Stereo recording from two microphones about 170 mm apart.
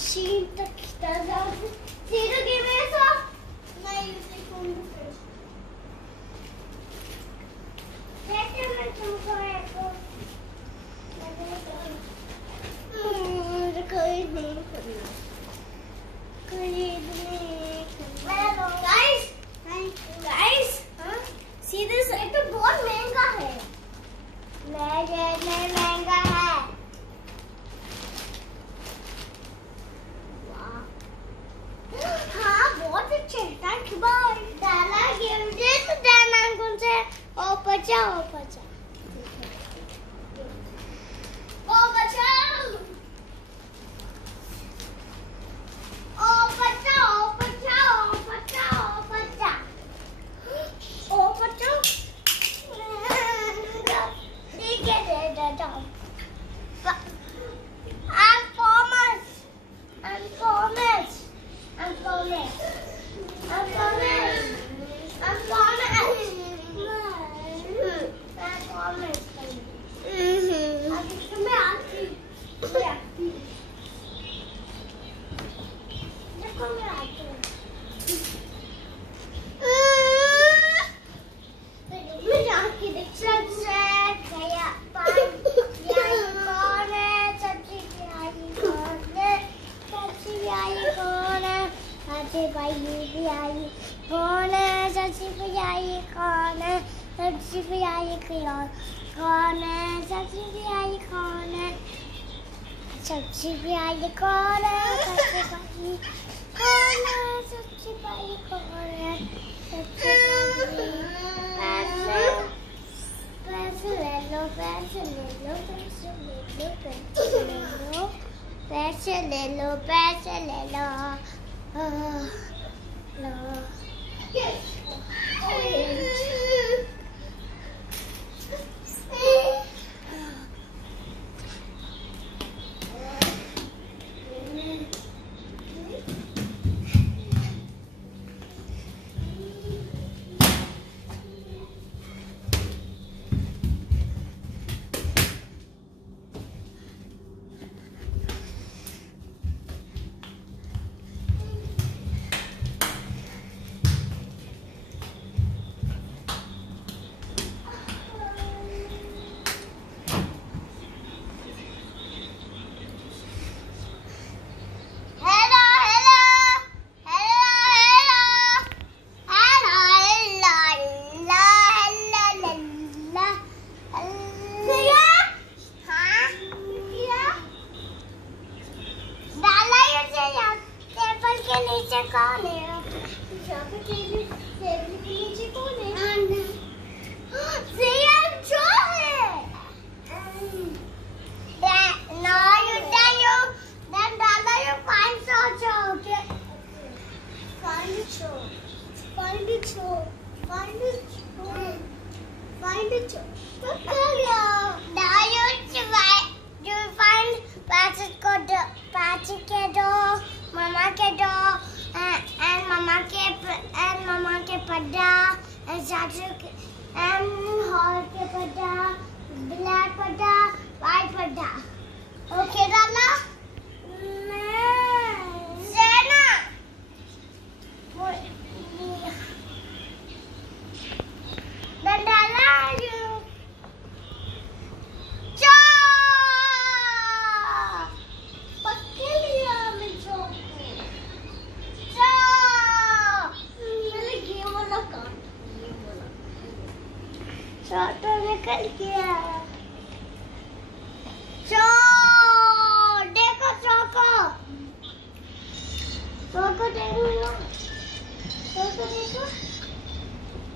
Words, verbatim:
シーンときたじゃん。シール決めさ。ないよ、セコンドする。やってみてもこれと。もう、これね。これね。Guys, guys, see this? ये तो बहुत महंगा है। महंगा नहीं महंगा है। हाँ बहुत अच्छे। Thank you bye। डाला गेम दे तो डाला कौन से? ओ बचा ओ बचा। ओ बचा। ओ बचा ओ बचा ओ बचा ओ बचा। ओ बचा। ठीक है दे देता हूँ। I'm Thomas. I'm Thomas. I'm Thomas. I'm Thomas. I'm Thomas. I'm Thomas. अभी मैं आती मैं आती देखो मैं आती हूँ मैं जाके देख सकते हैं क्या पान यार कौन है चाची यार कौन है चाची यार कौन है चाची भाई भी आई कौन है चाची भाई कौन है चाची भाई कौन है चाची भाई कौन है चाची भाई कौन है चाची भाई कौन है चाची भाई कौन है पैसे ले लो पैसे ले लो पैसे ले लो पैसे ले लो पैसे ले लो पैसे ले लो लो Find it show. Find it show. Find it show. Now you try. You find Patrick ko do, Patrick ke do, Mama ke do, and, and Mama ke and Mama ke pada, and Chachu and Hall ke pada, black pada, white pada. Okay, Dala. छोटा निकल गया। चो देखो choco choco देखो choco देखो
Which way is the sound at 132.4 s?
5° left (ahead or behind).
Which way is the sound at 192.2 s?
5° left (ahead or behind).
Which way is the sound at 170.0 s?
Centre (ahead or behind).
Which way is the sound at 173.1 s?
5° left (ahead or behind).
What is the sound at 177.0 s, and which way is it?
Children playing, 10° left (ahead or behind).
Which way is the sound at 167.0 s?
Centre (ahead or behind).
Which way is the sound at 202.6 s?
15° left (ahead or behind).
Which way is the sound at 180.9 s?
Centre (ahead or behind).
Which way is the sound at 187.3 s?
Centre (ahead or behind).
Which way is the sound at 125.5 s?
55° left (ahead or behind).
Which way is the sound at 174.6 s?
15° left (ahead or behind).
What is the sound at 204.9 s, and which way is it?
Child singing, centre (ahead or behind).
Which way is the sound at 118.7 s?
Centre (ahead or behind).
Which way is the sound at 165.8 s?
5° left (ahead or behind).